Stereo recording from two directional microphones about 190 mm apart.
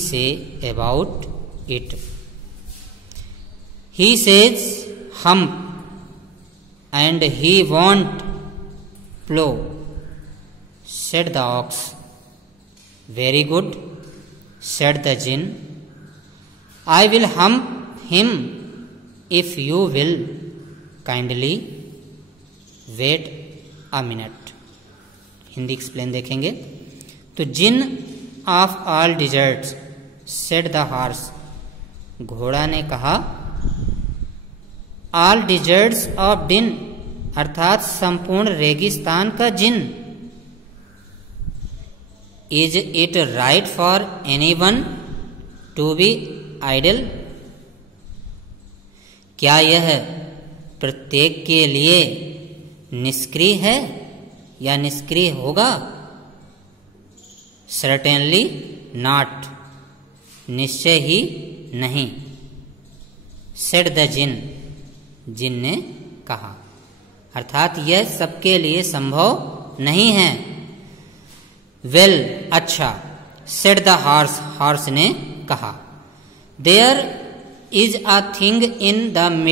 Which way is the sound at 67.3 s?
15° right (ahead or behind).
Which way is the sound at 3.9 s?
15° right (ahead or behind).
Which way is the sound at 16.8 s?
15° right (ahead or behind).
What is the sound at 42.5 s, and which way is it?
A man's voice, 15° right (ahead or behind).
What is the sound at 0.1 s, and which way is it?
A man's voice, 15° right (ahead or behind).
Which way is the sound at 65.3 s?
15° right (ahead or behind).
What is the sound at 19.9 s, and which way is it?
A man's voice, 15° right (ahead or behind).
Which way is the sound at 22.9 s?
20° right (ahead or behind).